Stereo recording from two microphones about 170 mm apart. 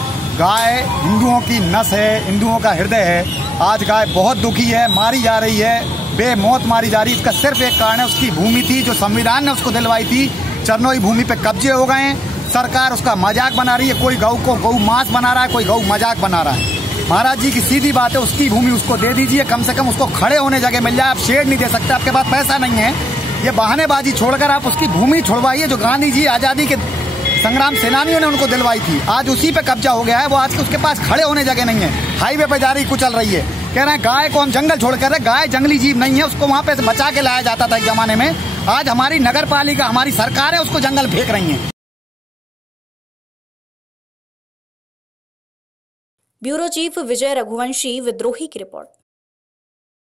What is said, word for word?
गाय हिंदुओं की नस है, हिंदुओं का हृदय है। आज गाय बहुत दुखी है, मारी जा रही है, बेमौत मारी जा रही है। इसका सिर्फ एक कारण है, उसकी भूमि थी जो संविधान ने उसको दिलवाई थी। चरनोई भूमि पे कब्जे हो गए, सरकार उसका मजाक बना रही है। कोई गौ को गौ मांस बना रहा है, कोई गौ मजाक बना रहा है। महाराज जी की सीधी बात है, उसकी भूमि उसको दे दीजिए, कम से कम उसको खड़े होने जगह मिल जाए। आप शेड नहीं दे सकते, आपके पास पैसा नहीं है, ये बहानेबाजी छोड़कर आप उसकी भूमि छोड़वाइए जो गांधी जी आजादी के संग्राम सेनानियों ने उनको दिलवाई थी। आज उसी पे कब्जा हो गया है, वो आज उसके पास खड़े होने जगह नहीं है। हाईवे पे जा रही कुचल रही है, कह रहे हैं गाय को हम जंगल छोड़ कर रहे। गाय जंगली जीव नहीं है, उसको वहां पे बचा के लाया जाता था एक जमाने में। आज हमारी नगर पालिका, हमारी सरकार है, उसको जंगल फेंक रही है। ब्यूरो चीफ विजय रघुवंशी, विद्रोही की रिपोर्ट।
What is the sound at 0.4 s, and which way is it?
Speech, centre (ahead or behind).